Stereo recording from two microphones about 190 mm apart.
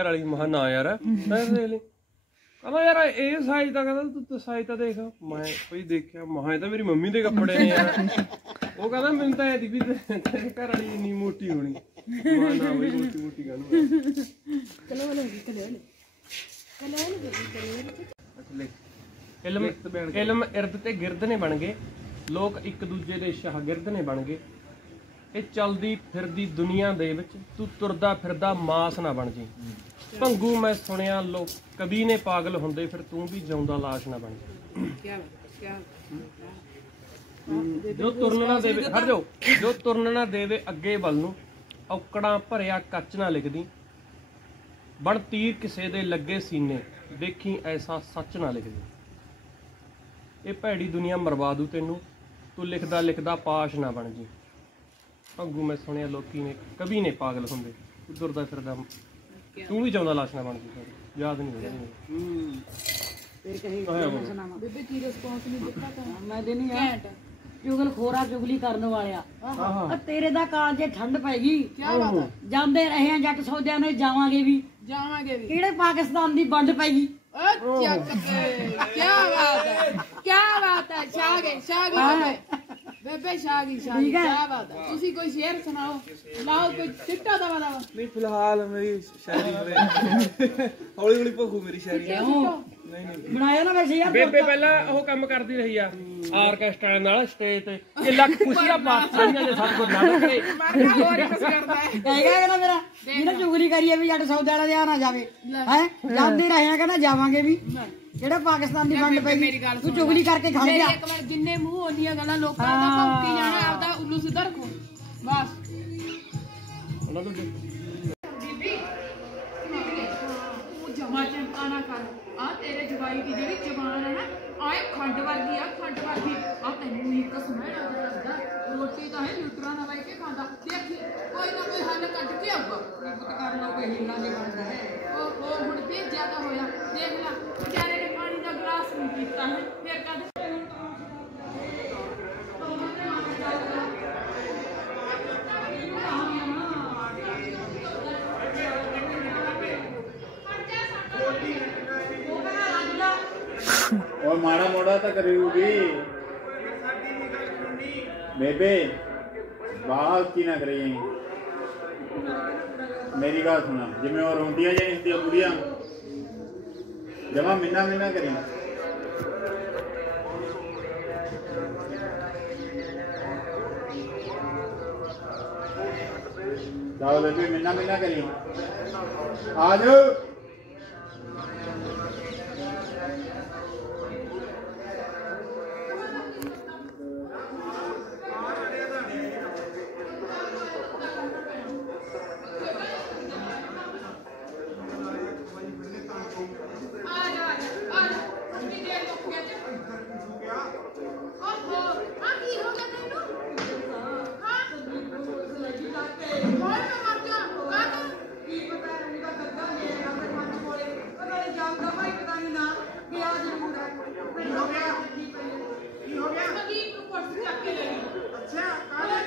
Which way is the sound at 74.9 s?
20° left (ahead or behind).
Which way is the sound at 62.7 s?
45° left (ahead or behind).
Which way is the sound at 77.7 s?
25° right (ahead or behind).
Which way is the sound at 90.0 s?
5° left (ahead or behind).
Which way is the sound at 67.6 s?
5° left (ahead or behind).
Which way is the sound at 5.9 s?
Centre (ahead or behind).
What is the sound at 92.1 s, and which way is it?
A man's voice, 40° right (ahead or behind).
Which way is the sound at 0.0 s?
Centre (ahead or behind).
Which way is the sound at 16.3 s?
60° left (ahead or behind).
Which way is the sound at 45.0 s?
Centre (ahead or behind).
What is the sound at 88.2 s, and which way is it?
A woman's voice, 10° left (ahead or behind).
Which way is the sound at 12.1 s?
60° left (ahead or behind).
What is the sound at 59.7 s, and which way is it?
Speech, centre (ahead or behind).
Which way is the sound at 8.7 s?
5° right (ahead or behind).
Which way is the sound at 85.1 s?
20° left (ahead or behind).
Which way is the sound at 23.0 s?
25° right (ahead or behind).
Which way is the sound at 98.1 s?
Centre (ahead or behind).